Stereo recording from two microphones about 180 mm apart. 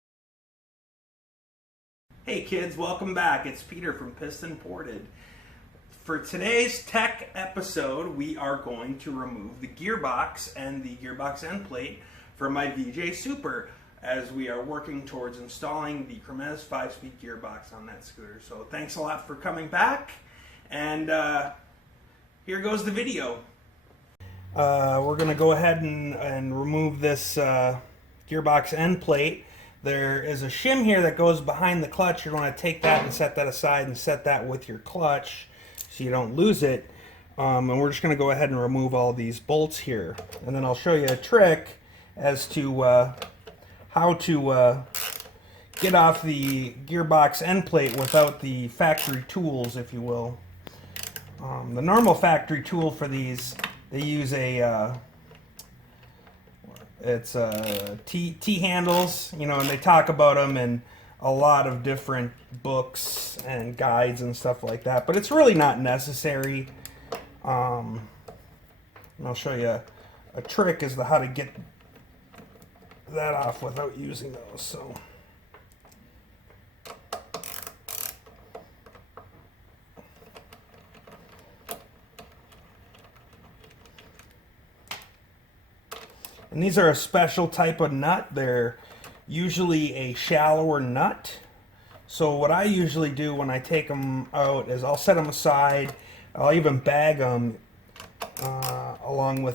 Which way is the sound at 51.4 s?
20° left (ahead or behind).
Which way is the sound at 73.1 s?
25° left (ahead or behind).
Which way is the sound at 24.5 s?
35° left (ahead or behind).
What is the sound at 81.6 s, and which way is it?
Tick-tock, 5° left (ahead or behind).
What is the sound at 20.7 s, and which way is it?
Speech, 5° left (ahead or behind).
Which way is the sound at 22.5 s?
5° left (ahead or behind).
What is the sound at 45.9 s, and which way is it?
Speech, 25° left (ahead or behind).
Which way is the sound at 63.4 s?
35° left (ahead or behind).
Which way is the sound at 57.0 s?
20° left (ahead or behind).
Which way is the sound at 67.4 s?
20° left (ahead or behind).